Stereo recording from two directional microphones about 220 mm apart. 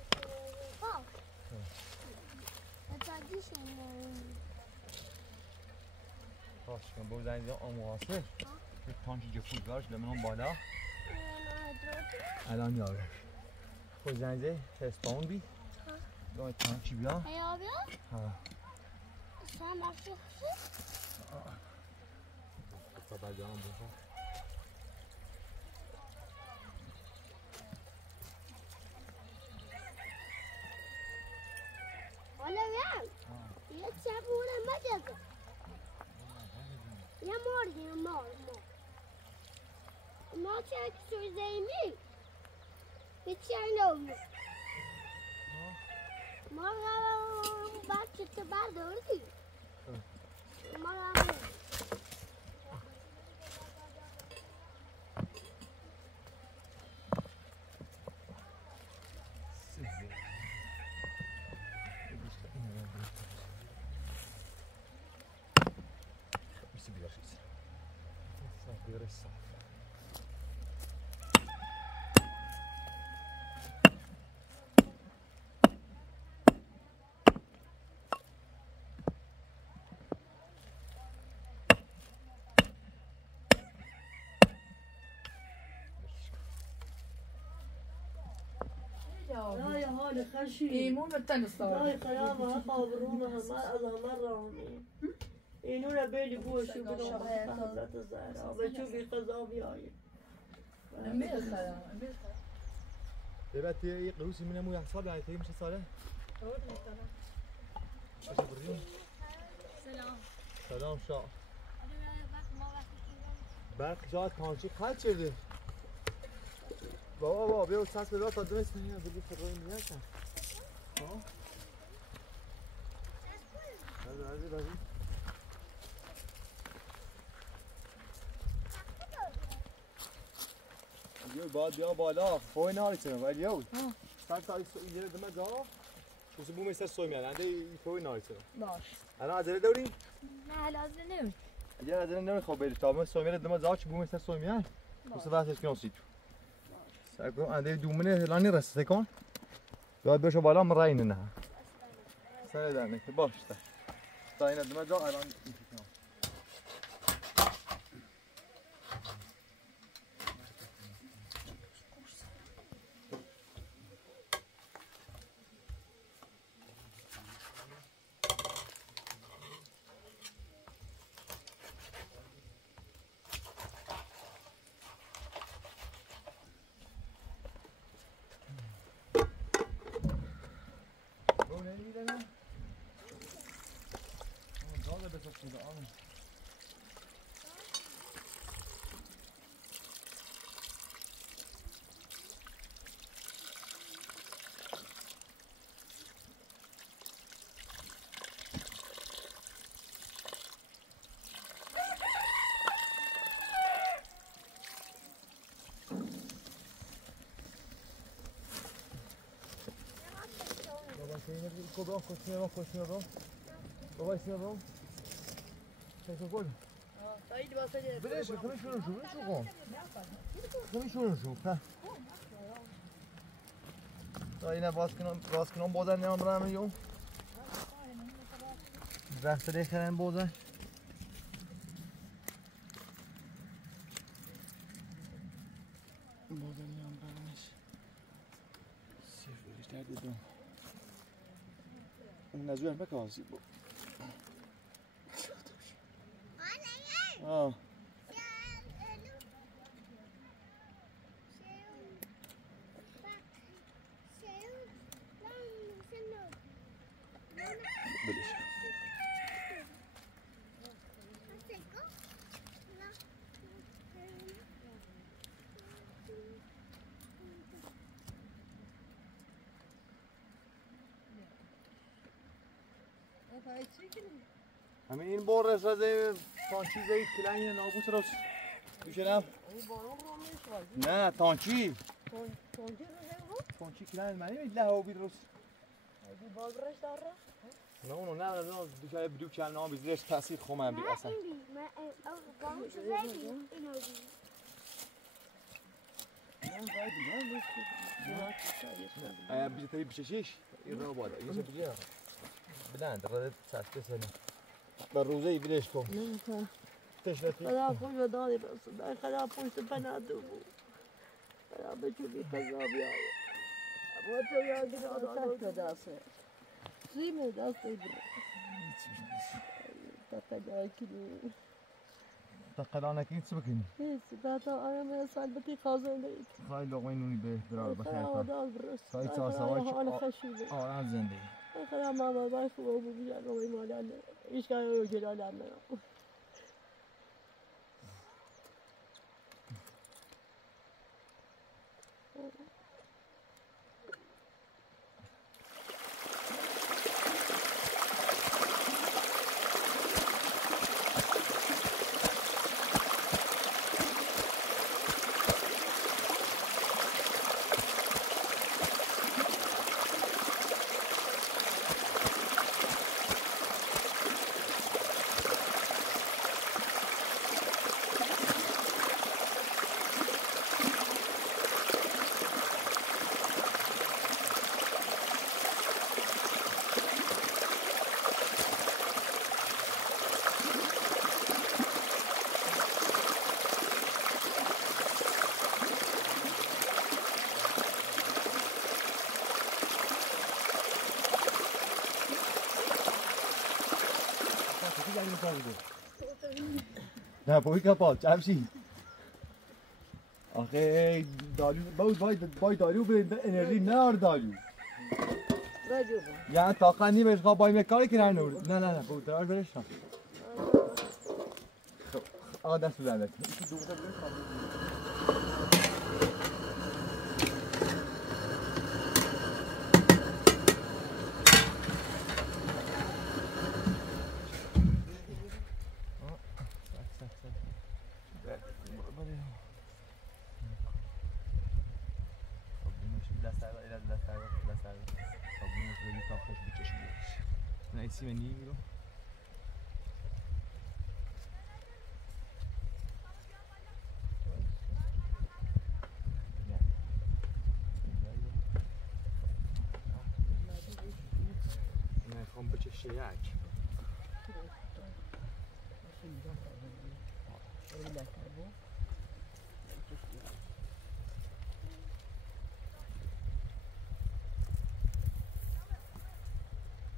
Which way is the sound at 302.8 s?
25° right (ahead or behind).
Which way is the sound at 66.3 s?
5° left (ahead or behind).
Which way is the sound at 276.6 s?
35° left (ahead or behind).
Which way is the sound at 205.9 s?
20° right (ahead or behind).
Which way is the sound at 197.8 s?
Centre (ahead or behind).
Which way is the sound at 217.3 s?
45° left (ahead or behind).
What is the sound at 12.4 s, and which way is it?
Speech, 5° left (ahead or behind).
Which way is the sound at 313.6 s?
45° left (ahead or behind).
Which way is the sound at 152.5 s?
15° left (ahead or behind).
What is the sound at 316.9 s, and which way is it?
Speech, 20° right (ahead or behind).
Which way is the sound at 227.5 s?
15° right (ahead or behind).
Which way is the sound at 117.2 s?
15° left (ahead or behind).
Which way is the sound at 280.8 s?
40° right (ahead or behind).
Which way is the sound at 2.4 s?
5° left (ahead or behind).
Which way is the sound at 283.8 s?
25° right (ahead or behind).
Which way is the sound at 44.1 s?
35° right (ahead or behind).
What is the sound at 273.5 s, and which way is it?
Speech, 40° left (ahead or behind).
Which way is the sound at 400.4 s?
30° left (ahead or behind).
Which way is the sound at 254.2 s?
40° right (ahead or behind).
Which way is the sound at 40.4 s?
25° right (ahead or behind).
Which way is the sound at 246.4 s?
45° right (ahead or behind).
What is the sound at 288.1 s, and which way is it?
Speech, 20° right (ahead or behind).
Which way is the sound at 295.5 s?
25° right (ahead or behind).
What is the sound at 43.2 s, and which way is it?
Speech, 20° right (ahead or behind).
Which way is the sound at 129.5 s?
20° left (ahead or behind).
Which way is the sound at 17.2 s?
20° right (ahead or behind).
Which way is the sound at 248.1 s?
45° right (ahead or behind).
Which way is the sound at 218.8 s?
10° left (ahead or behind).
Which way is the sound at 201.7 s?
20° left (ahead or behind).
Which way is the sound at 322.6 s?
10° right (ahead or behind).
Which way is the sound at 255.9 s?
45° right (ahead or behind).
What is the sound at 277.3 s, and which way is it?
Speech, 25° right (ahead or behind).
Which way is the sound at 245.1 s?
20° right (ahead or behind).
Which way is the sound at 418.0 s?
45° left (ahead or behind).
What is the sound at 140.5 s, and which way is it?
Speech, 50° left (ahead or behind).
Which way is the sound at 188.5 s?
10° right (ahead or behind).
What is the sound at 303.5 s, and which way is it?
Speech, 25° right (ahead or behind).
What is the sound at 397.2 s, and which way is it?
Speech, 20° left (ahead or behind).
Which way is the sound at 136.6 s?
30° right (ahead or behind).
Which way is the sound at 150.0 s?
15° left (ahead or behind).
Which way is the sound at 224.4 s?
5° right (ahead or behind).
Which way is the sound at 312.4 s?
45° left (ahead or behind).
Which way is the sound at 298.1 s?
25° right (ahead or behind).